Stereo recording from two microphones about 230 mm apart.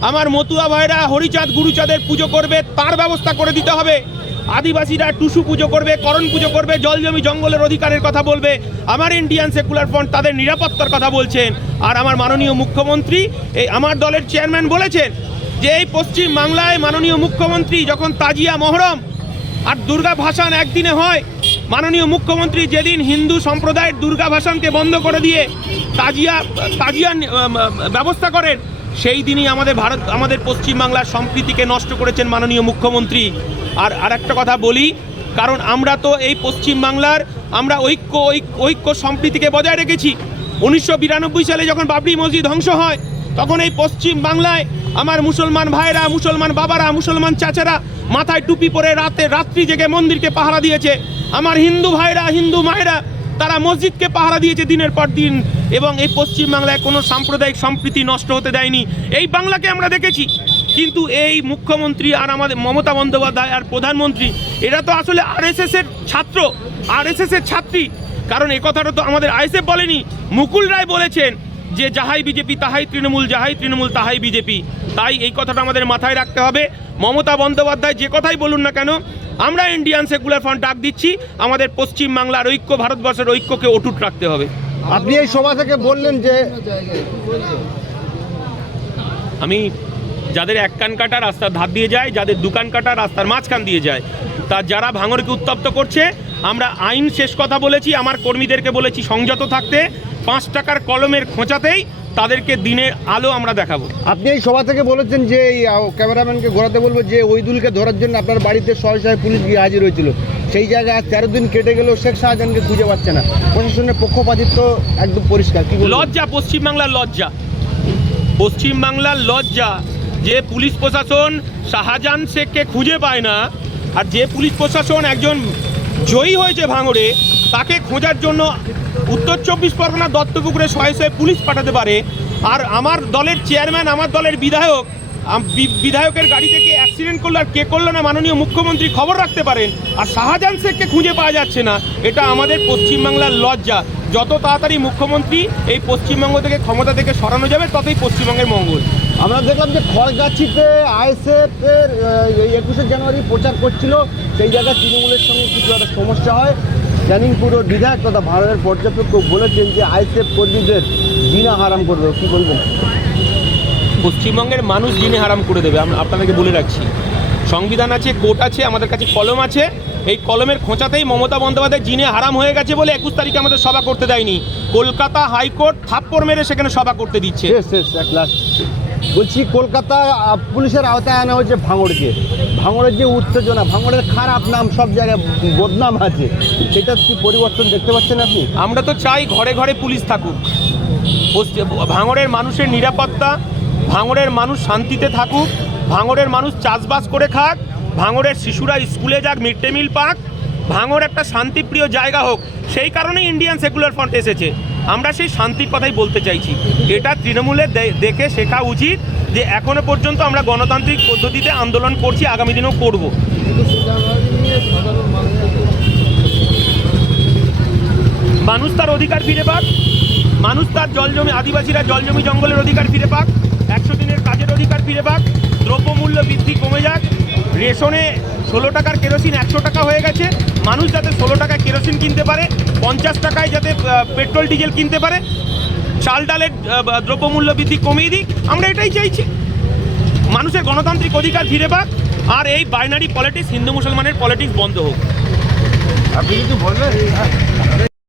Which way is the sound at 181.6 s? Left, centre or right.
Left.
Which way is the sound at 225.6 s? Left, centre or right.
Centre.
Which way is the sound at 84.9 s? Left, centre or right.
Left.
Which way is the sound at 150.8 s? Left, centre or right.
Left.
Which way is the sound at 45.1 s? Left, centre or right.
Centre.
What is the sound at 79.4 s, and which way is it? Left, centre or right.
A man's voice, centre.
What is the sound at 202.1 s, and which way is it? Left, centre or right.
Speech, centre.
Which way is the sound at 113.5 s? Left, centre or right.
Left.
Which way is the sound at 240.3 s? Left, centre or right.
Centre.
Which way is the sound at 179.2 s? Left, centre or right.
Left.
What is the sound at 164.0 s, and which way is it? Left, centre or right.
Speech, centre.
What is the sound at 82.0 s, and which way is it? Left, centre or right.
A man's voice, centre.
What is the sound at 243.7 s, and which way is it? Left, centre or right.
Speech, centre.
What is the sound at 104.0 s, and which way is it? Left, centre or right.
Speech, left.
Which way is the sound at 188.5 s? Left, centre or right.
Centre.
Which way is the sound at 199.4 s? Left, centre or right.
Left.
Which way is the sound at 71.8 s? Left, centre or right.
Centre.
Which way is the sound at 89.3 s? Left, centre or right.
Centre.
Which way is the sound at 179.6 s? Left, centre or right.
Left.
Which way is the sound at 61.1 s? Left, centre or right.
Centre.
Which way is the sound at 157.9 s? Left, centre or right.
Left.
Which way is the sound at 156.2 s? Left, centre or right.
Left.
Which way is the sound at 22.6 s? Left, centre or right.
Centre.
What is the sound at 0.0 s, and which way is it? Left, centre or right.
A man's voice, centre.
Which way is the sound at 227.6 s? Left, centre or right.
Centre.